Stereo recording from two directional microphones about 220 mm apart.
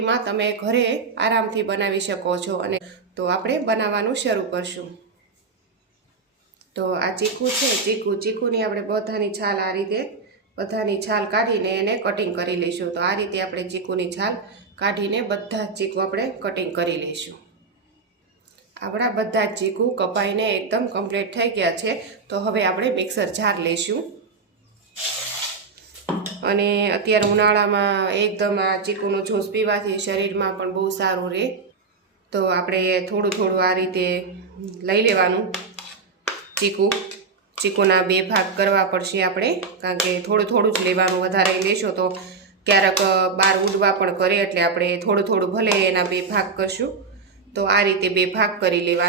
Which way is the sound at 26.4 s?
45° right (ahead or behind).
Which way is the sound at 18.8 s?
50° right (ahead or behind).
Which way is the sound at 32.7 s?
45° right (ahead or behind).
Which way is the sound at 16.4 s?
50° right (ahead or behind).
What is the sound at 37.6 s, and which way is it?
Speech, 45° right (ahead or behind).